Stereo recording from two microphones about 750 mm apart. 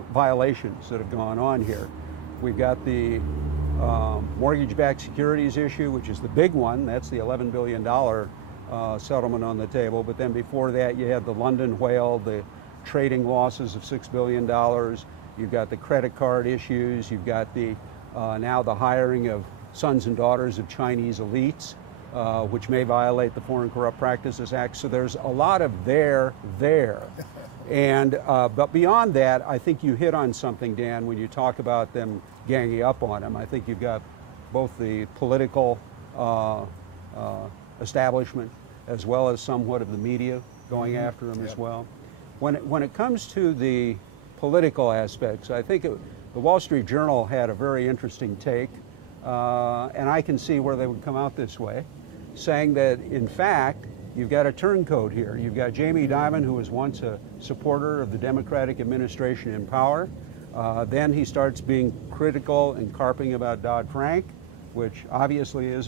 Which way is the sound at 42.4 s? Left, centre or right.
Right.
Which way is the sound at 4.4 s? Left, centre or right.
Right.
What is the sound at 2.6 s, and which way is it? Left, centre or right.
Speech, right.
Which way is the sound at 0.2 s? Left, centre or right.
Right.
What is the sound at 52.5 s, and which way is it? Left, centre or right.
Speech, right.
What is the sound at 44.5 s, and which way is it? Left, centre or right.
Speech, right.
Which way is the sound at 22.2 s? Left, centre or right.
Right.